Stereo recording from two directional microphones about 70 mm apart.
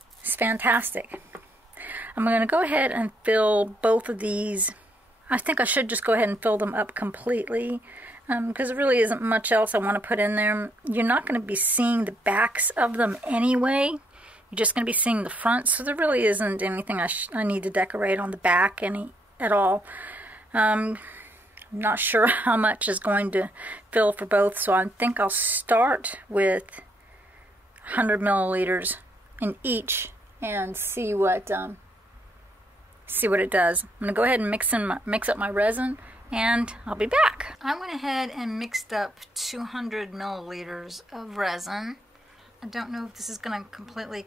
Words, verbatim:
It's fantastic. I'm going to go ahead and fill both of these. I think I should just go ahead and fill them up completely um, because there really isn't much else I want to put in there. You're not going to be seeing the backs of them anyway. You're just going to be seeing the front, so there really isn't anything I, sh I need to decorate on the back any at all. Um, I'm not sure how much is going to fill for both, so I think I'll start with one hundred milliliters in each and see what um, see what it does. I'm gonna go ahead and mix in my, mix up my resin, and I'll be back. I went ahead and mixed up two hundred milliliters of resin. I don't know if this is gonna completely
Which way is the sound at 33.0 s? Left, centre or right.
Right.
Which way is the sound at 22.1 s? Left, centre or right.
Right.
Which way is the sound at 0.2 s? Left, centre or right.
Right.